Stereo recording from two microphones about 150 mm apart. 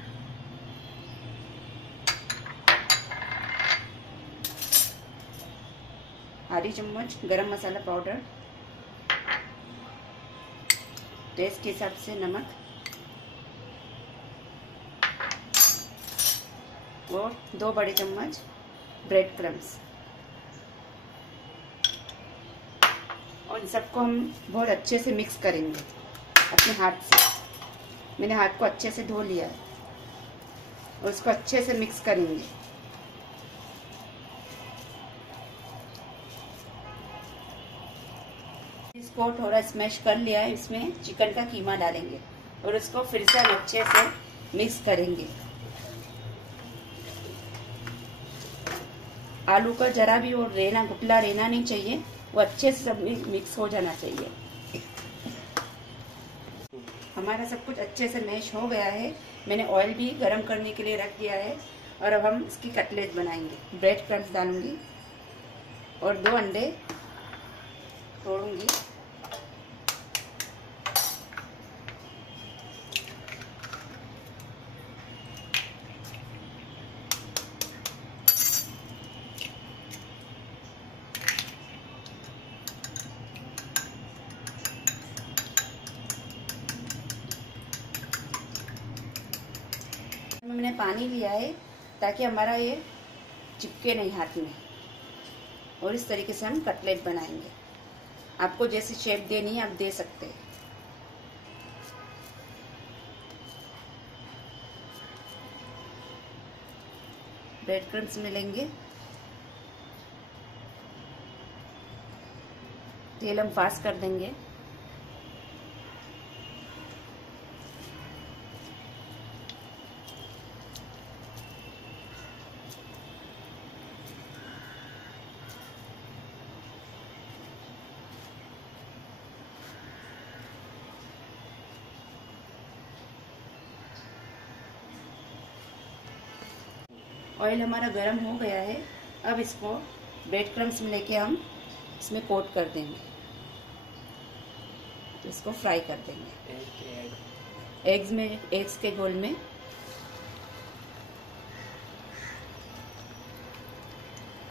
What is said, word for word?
आधी चम्मच गरम मसाला पाउडर, टेस्ट के हिसाब से नमक और दो बड़े चम्मच ब्रेड क्रम्स। और इन सबको हम बहुत अच्छे से मिक्स करेंगे अपने हाथ से। मैंने हाथ को अच्छे से धो लिया है और इसको अच्छे से मिक्स करेंगे। इसको थोड़ा स्मैश कर लिया है, इसमें चिकन का कीमा डालेंगे और इसको फिर से हम अच्छे से मिक्स करेंगे। आलू का जरा भी वो रहना गुटला रहना नहीं चाहिए, वो अच्छे से सब मिक्स हो जाना चाहिए। हमारा सब कुछ अच्छे से मैश हो गया है। मैंने ऑयल भी गरम करने के लिए रख दिया है और अब हम इसकी कटलेट बनाएंगे। ब्रेड क्रम्स डालूंगी और दो अंडे तोड़ूंगी। मैंने पानी लिया है ताकि हमारा ये चिपके नहीं हाथ में, और इस तरीके से हम कटलेट बनाएंगे। आपको जैसी शेप देनी है आप दे सकते हैं। ब्रेड क्रम्स मिलेंगे, तेल हम फास्ट कर देंगे। ऑयल हमारा गर्म हो गया है। अब इसको ब्रेड क्रम्स में लेके हम इसमें कोट कर देंगे, इसको फ्राई कर देंगे एग्स में, एग्स के गोल में।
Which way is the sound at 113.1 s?
20° right (ahead or behind).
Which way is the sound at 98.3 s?
25° right (ahead or behind).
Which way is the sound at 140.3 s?
30° right (ahead or behind).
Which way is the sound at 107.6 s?
15° right (ahead or behind).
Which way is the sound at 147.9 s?
40° right (ahead or behind).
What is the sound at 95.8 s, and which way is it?
Speech, 25° right (ahead or behind).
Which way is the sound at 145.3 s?
40° right (ahead or behind).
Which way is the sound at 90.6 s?
20° right (ahead or behind).